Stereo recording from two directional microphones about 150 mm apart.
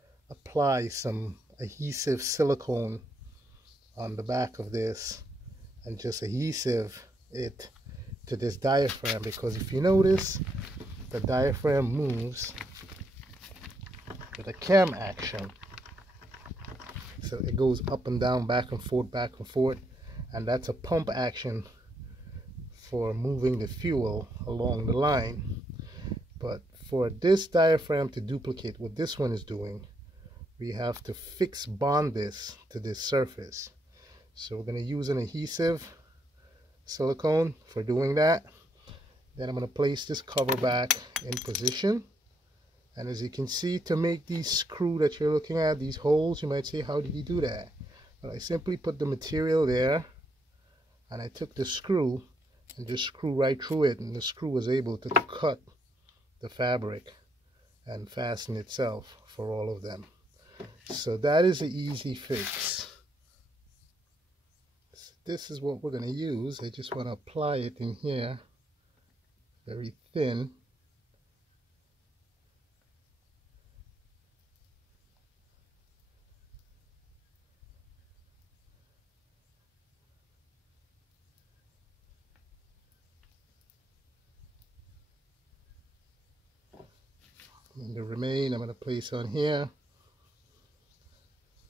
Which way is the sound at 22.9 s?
20° right (ahead or behind).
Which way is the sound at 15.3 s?
5° right (ahead or behind).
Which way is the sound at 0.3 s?
20° right (ahead or behind).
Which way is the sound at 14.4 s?
20° right (ahead or behind).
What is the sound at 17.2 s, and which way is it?
Speech, 30° right (ahead or behind).